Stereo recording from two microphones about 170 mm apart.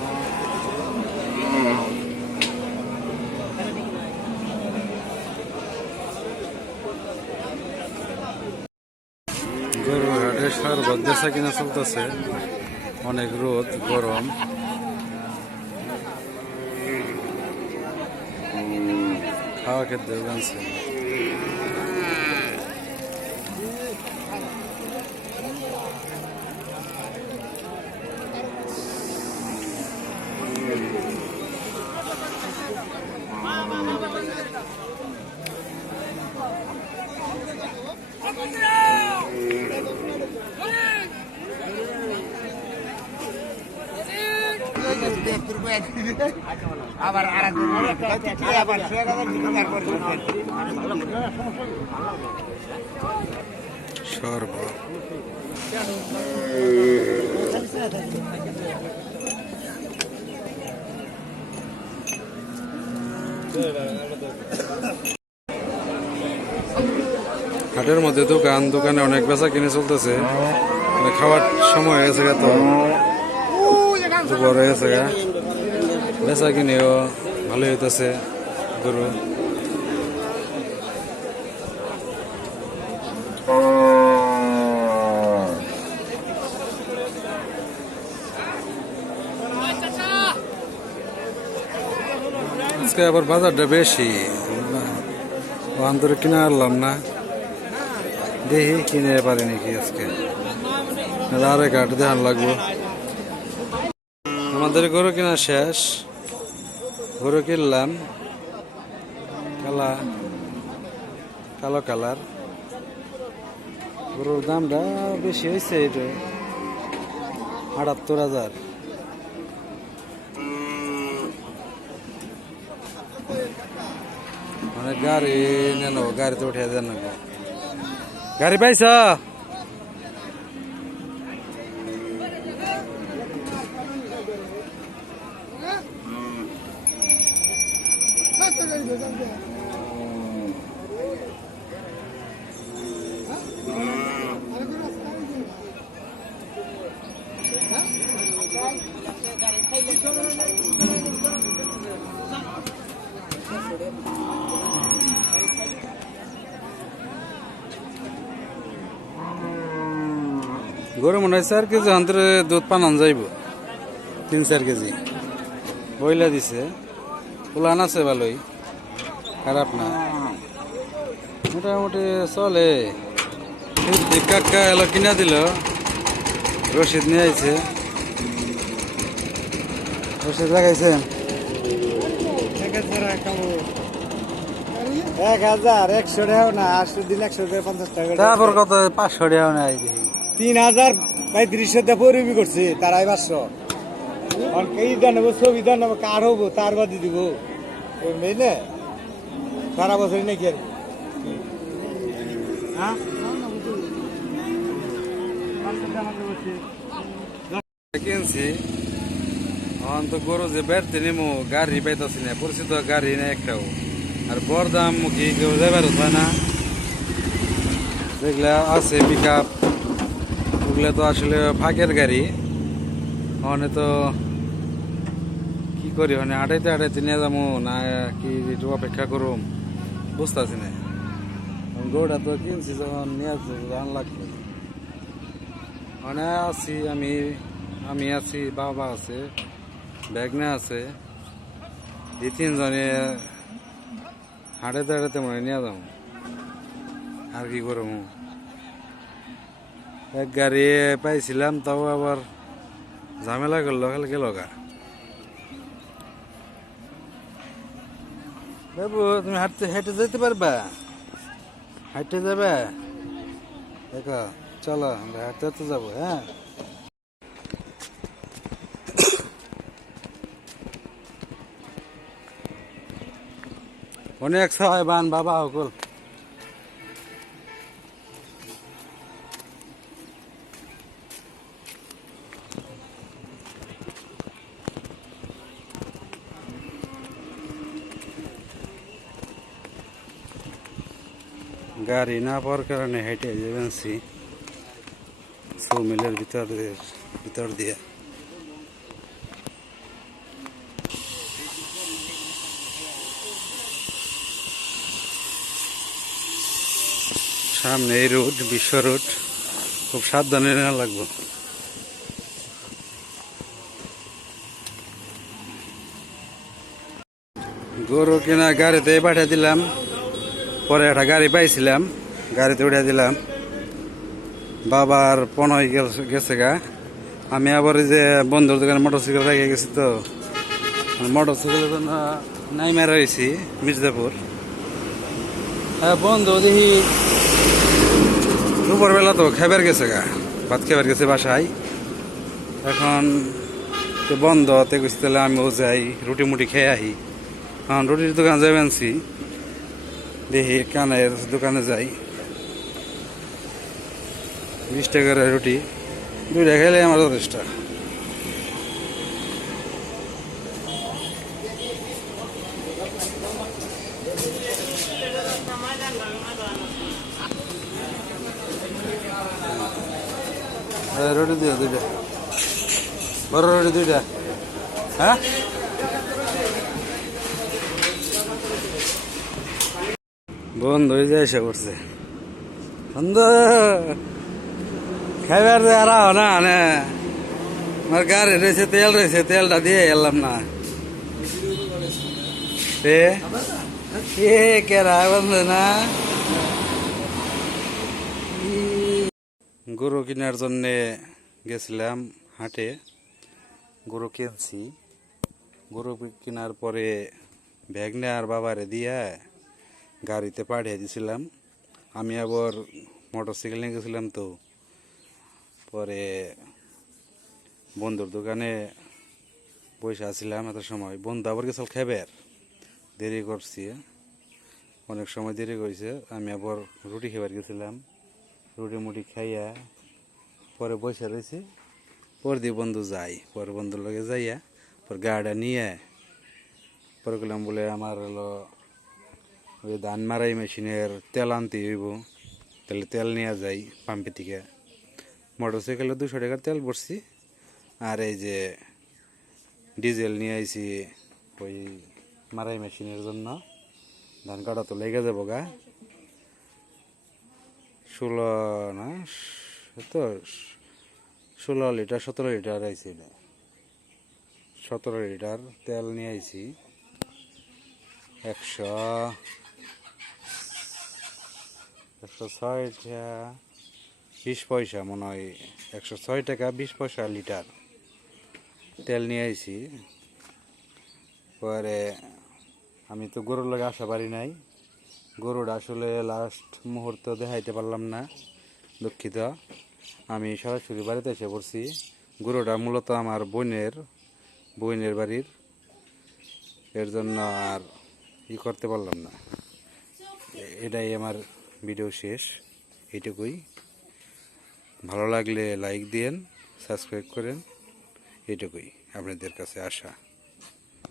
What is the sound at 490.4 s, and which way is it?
Speech, 15° right (ahead or behind).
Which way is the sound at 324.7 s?
20° right (ahead or behind).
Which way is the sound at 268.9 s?
20° right (ahead or behind).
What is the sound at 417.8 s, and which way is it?
Speech, centre (ahead or behind).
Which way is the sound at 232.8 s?
15° left (ahead or behind).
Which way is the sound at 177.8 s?
65° right (ahead or behind).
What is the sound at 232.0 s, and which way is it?
Speech, 25° left (ahead or behind).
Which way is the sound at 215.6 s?
Centre (ahead or behind).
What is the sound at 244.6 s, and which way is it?
Speech, 10° left (ahead or behind).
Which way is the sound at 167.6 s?
Centre (ahead or behind).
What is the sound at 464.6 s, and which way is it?
Speech, 10° left (ahead or behind).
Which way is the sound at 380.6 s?
5° right (ahead or behind).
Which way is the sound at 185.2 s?
20° left (ahead or behind).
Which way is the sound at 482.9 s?
10° right (ahead or behind).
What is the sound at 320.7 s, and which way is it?
A man's voice, 10° right (ahead or behind).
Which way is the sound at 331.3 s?
35° right (ahead or behind).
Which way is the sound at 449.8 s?
Centre (ahead or behind).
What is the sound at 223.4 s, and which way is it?
Speech, 5° left (ahead or behind).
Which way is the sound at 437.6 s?
20° right (ahead or behind).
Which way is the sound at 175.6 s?
65° right (ahead or behind).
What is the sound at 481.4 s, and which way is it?
Speech, centre (ahead or behind).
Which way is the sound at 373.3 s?
20° left (ahead or behind).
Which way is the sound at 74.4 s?
15° right (ahead or behind).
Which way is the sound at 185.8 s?
20° left (ahead or behind).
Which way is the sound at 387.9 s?
Centre (ahead or behind).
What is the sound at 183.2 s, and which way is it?
Sewing machine, 55° right (ahead or behind).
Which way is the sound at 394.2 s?
5° left (ahead or behind).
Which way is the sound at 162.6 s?
Centre (ahead or behind).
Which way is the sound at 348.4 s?
5° right (ahead or behind).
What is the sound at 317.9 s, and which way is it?
Speech, centre (ahead or behind).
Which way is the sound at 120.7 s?
65° right (ahead or behind).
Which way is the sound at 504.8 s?
Centre (ahead or behind).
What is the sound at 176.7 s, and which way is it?
Speech, 5° right (ahead or behind).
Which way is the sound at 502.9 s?
Centre (ahead or behind).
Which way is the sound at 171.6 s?
Centre (ahead or behind).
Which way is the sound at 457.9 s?
Centre (ahead or behind).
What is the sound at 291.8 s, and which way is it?
Speech, 10° right (ahead or behind).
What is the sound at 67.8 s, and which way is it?
A man's voice, centre (ahead or behind).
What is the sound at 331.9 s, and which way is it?
Speech, 20° right (ahead or behind).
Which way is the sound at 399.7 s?
5° left (ahead or behind).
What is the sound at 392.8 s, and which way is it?
A man's voice, 5° right (ahead or behind).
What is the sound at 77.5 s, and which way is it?
Speech, centre (ahead or behind).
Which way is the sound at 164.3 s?
25° right (ahead or behind).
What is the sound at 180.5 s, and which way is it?
Speech, 20° right (ahead or behind).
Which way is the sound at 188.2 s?
10° right (ahead or behind).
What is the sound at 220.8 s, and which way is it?
Speech, 5° left (ahead or behind).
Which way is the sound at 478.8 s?
5° left (ahead or behind).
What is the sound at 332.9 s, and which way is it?
A man's voice, 5° right (ahead or behind).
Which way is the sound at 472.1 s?
10° right (ahead or behind).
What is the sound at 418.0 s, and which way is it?
Speech, 5° right (ahead or behind).